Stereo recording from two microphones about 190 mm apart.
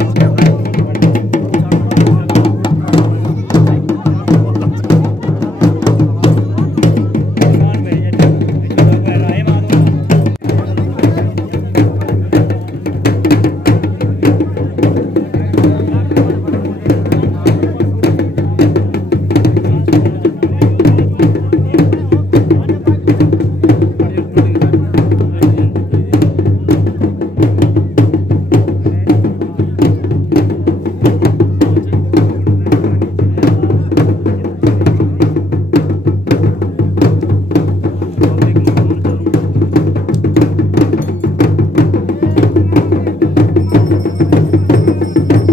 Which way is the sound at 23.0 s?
55° left (ahead or behind).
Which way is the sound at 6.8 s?
45° left (ahead or behind).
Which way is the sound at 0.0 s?
55° left (ahead or behind).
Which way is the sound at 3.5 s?
15° left (ahead or behind).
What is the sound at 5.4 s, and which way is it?
Music, 20° left (ahead or behind).